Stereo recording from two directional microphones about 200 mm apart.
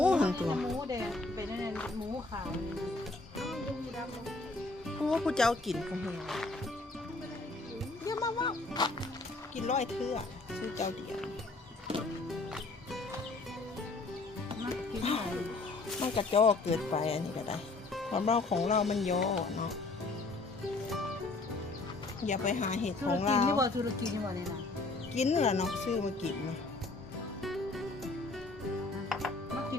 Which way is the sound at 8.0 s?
15° left (ahead or behind).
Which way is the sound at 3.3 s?
Centre (ahead or behind).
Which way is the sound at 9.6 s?
35° left (ahead or behind).